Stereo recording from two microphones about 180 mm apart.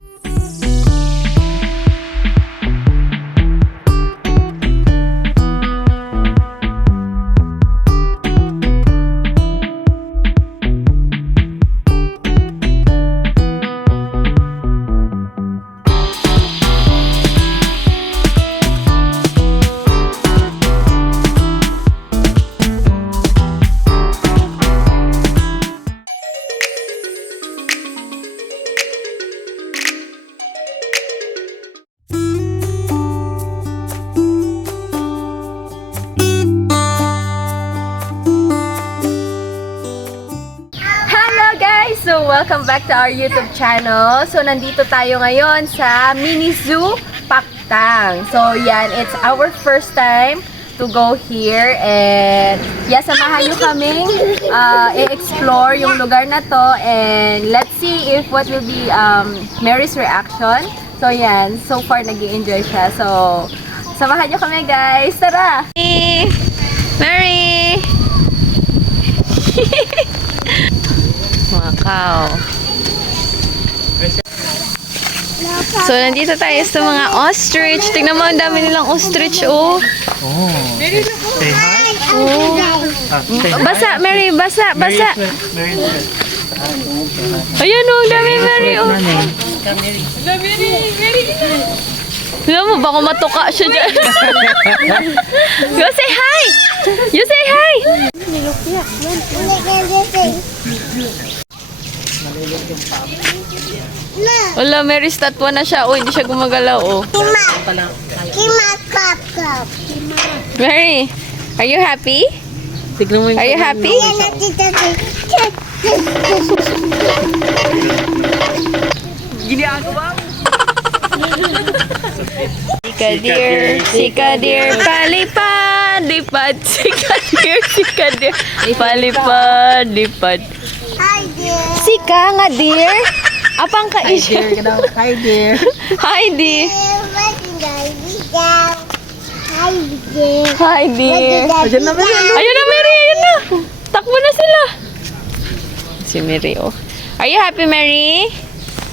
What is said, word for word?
So, welcome back to our YouTube channel. So, nandito tayo ngayon sa Mini Zoo Paktan. So, yan, it's our first time to go here. And, yeah, samahan nyo kaming uh, i-explore yung lugar na to. And, let's see if what will be um, Mary's reaction. So, yan, so far nag-i-enjoy siya. So, samahan nyo kami, guys. Tara! Mary! Wow. So, nandito tayo sa mga ostrich. Tingnan mo, ang dami nilang ostrich, oh. Oh. Say hi. Oh. Basa, Mary, basa, basa. Ayan, oh, dami, Mary, oh. Mary, Mary, alam mo, baka matuka siya dyan. Go say hi! You say hi! Wala, Mary, statwa na siya. Oh, hindi siya gumagalaw, oh. Mary, are you happy? Are you happy? Gini ako ba? Sika deer, sika deer, palipad, lipad. Sika deer, sika deer, palipad, lipad. Hi dear. Sika nga deer. Apang ka isya? Hi dear. Hi dear. Hi dear. Hi dear. Ayun na Mary. Ayun na Mary. Ayun na. Takbo na sila. Si Mary, oh. Are you happy, Mary?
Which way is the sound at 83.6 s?
10° left (ahead or behind).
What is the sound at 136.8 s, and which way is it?
Child singing, 10° left (ahead or behind).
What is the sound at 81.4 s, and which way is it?
A child's voice, 50° left (ahead or behind).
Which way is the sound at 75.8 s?
Centre (ahead or behind).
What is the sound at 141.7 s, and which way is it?
Speech, centre (ahead or behind).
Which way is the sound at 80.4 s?
70° left (ahead or behind).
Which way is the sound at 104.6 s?
Centre (ahead or behind).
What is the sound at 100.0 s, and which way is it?
A child's voice, 25° left (ahead or behind).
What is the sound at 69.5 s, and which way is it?
A woman's voice, 5° left (ahead or behind).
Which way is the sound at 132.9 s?
Centre (ahead or behind).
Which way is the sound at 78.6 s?
15° right (ahead or behind).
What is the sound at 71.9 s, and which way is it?
A woman's voice, 5° right (ahead or behind).